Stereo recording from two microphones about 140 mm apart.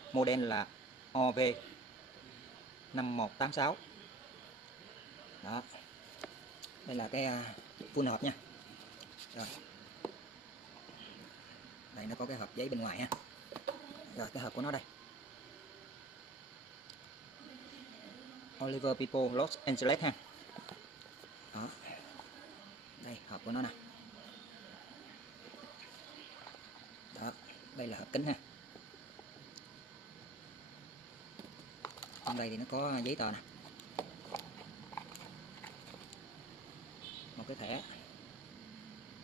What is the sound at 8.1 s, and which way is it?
Speech, 65° left (ahead or behind).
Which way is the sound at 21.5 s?
70° left (ahead or behind).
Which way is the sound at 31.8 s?
25° left (ahead or behind).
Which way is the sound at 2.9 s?
40° left (ahead or behind).